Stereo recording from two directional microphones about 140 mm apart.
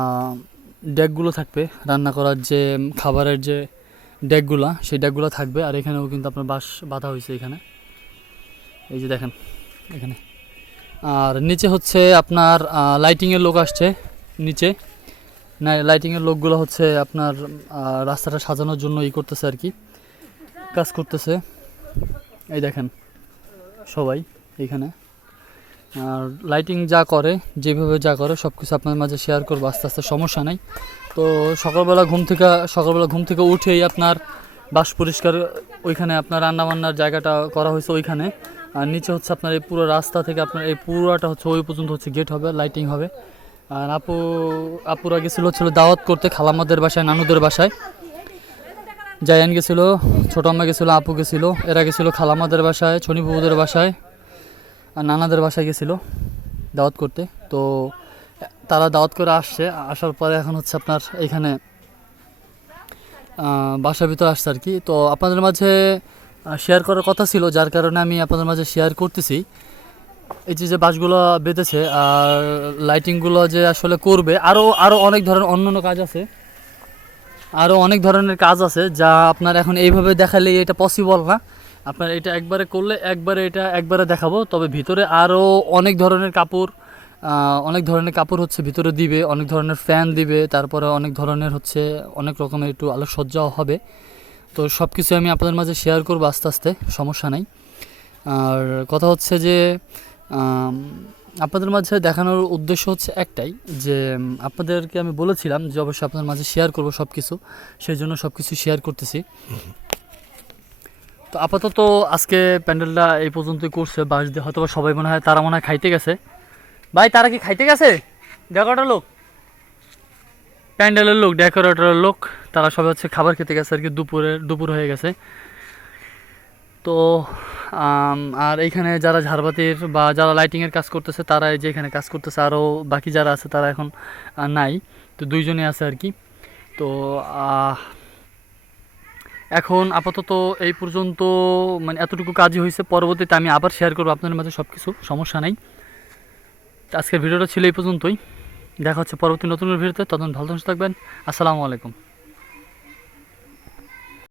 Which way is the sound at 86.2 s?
15° right (ahead or behind).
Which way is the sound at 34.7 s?
15° right (ahead or behind).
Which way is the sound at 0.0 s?
30° right (ahead or behind).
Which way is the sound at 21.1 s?
30° right (ahead or behind).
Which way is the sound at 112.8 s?
Centre (ahead or behind).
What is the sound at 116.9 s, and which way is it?
Speech, 25° left (ahead or behind).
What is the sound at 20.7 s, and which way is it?
Speech, 15° right (ahead or behind).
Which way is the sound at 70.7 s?
20° right (ahead or behind).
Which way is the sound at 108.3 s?
45° right (ahead or behind).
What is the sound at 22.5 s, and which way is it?
A man's voice, 25° right (ahead or behind).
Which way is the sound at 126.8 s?
30° left (ahead or behind).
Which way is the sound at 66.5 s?
10° right (ahead or behind).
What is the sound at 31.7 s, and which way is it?
Speech, 15° right (ahead or behind).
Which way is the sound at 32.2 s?
30° right (ahead or behind).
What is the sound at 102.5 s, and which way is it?
Speech, 50° right (ahead or behind).